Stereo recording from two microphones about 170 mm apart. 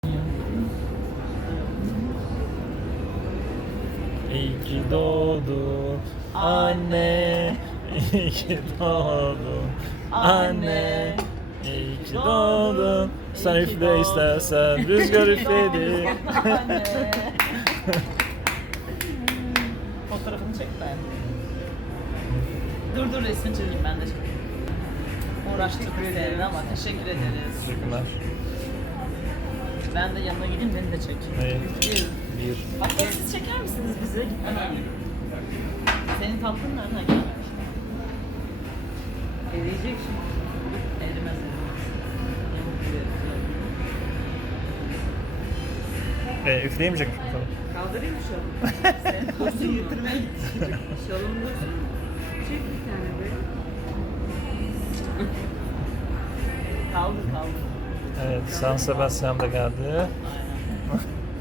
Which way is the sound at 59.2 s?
10° right (ahead or behind).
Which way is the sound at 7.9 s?
30° right (ahead or behind).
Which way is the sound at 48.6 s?
20° right (ahead or behind).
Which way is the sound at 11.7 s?
30° right (ahead or behind).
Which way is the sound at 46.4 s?
15° right (ahead or behind).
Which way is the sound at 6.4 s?
30° right (ahead or behind).